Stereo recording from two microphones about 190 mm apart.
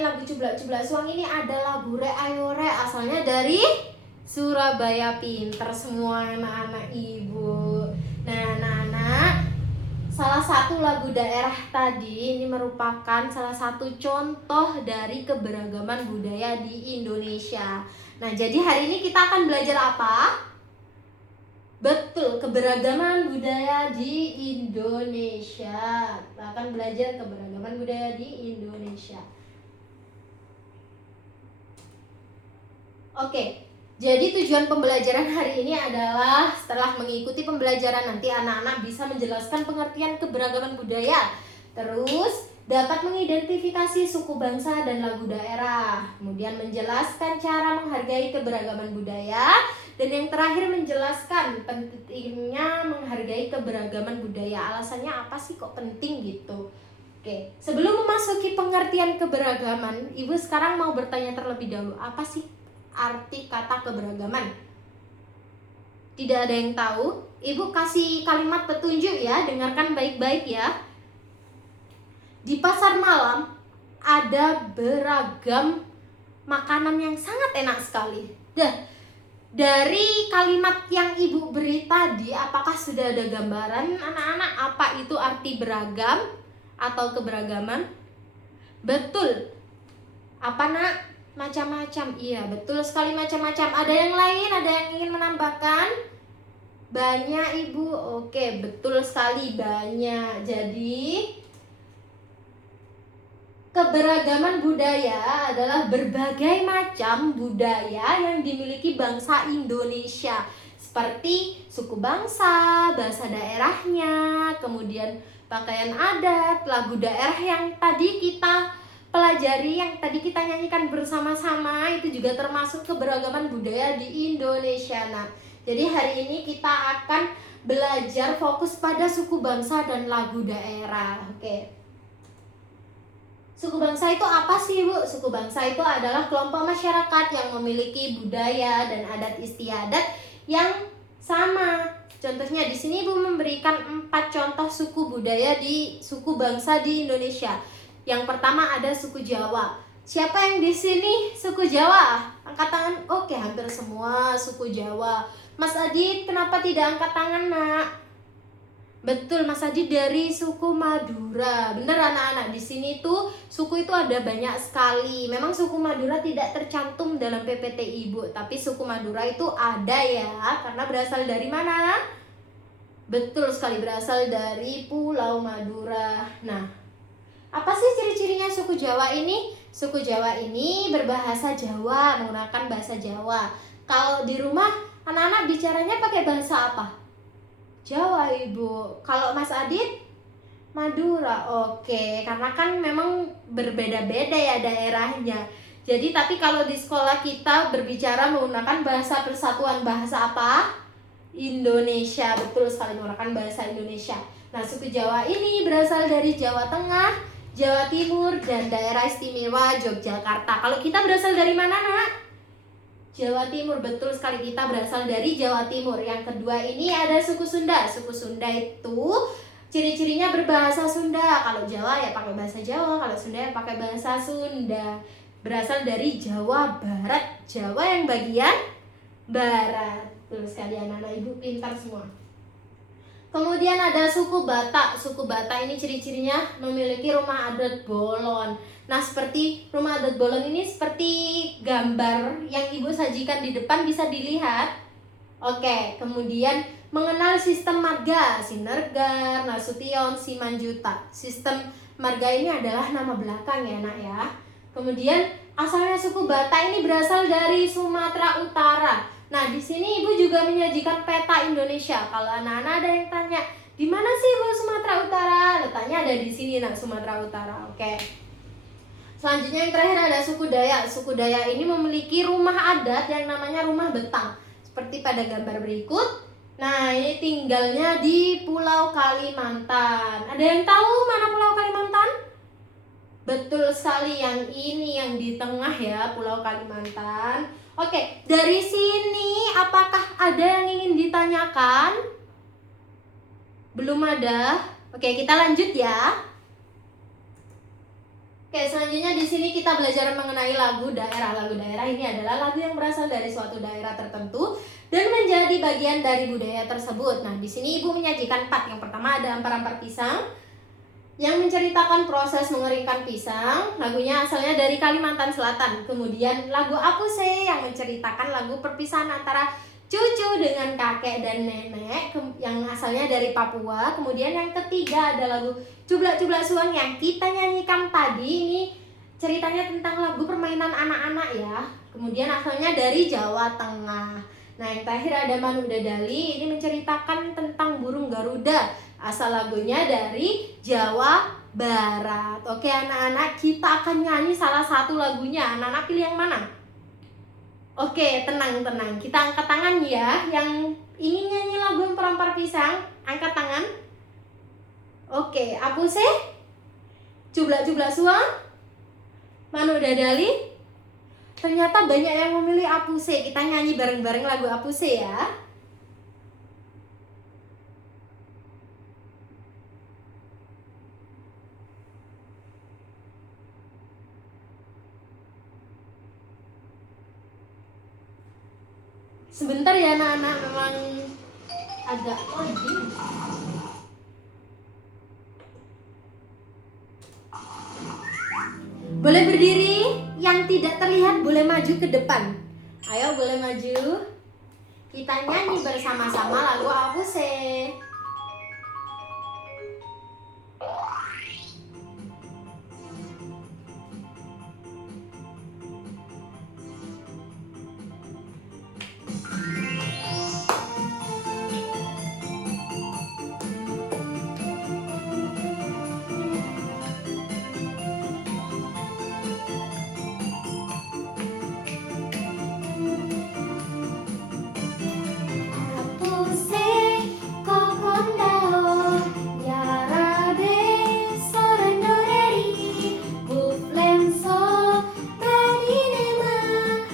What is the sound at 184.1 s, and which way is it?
A woman's voice, 20° right (ahead or behind).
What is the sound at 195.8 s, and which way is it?
A woman's voice, 10° right (ahead or behind).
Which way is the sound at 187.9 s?
25° right (ahead or behind).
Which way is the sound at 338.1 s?
15° right (ahead or behind).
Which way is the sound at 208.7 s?
20° right (ahead or behind).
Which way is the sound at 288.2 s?
15° right (ahead or behind).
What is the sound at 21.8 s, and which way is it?
A woman's voice, 15° right (ahead or behind).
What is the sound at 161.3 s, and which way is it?
A woman's voice, 20° right (ahead or behind).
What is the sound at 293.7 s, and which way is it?
A child's voice, 10° right (ahead or behind).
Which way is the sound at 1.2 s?
20° right (ahead or behind).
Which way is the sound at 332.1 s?
15° right (ahead or behind).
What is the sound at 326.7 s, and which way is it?
Child singing, 15° right (ahead or behind).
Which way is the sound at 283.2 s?
10° right (ahead or behind).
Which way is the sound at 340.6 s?
15° right (ahead or behind).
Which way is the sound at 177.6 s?
20° right (ahead or behind).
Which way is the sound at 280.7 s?
10° right (ahead or behind).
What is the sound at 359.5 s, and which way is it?
A woman's voice, 5° right (ahead or behind).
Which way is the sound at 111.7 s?
15° right (ahead or behind).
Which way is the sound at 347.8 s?
10° right (ahead or behind).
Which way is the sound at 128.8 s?
20° right (ahead or behind).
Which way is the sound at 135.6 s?
10° right (ahead or behind).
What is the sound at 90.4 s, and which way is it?
A woman's voice, centre (ahead or behind).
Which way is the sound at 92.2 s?
10° right (ahead or behind).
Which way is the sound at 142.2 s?
15° right (ahead or behind).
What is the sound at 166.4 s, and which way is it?
A woman's voice, 10° right (ahead or behind).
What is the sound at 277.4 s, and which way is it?
A child's voice, 10° right (ahead or behind).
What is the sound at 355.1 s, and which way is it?
A woman's voice, 10° right (ahead or behind).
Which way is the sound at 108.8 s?
15° right (ahead or behind).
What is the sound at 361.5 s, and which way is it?
A woman's voice, 15° right (ahead or behind).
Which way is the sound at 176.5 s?
10° right (ahead or behind).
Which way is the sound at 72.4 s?
15° right (ahead or behind).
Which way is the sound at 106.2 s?
10° right (ahead or behind).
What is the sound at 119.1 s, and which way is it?
A woman's voice, 10° right (ahead or behind).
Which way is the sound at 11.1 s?
10° right (ahead or behind).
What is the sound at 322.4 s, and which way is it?
Child singing, 15° right (ahead or behind).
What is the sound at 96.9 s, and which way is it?
A woman's voice, 20° right (ahead or behind).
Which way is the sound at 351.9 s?
15° right (ahead or behind).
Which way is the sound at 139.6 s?
15° right (ahead or behind).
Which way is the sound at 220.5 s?
15° right (ahead or behind).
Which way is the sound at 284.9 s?
10° right (ahead or behind).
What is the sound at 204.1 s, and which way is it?
A woman's voice, 15° right (ahead or behind).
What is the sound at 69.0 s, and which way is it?
A child's voice, 10° right (ahead or behind).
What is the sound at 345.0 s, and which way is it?
A woman's voice, 5° right (ahead or behind).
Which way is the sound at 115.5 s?
10° right (ahead or behind).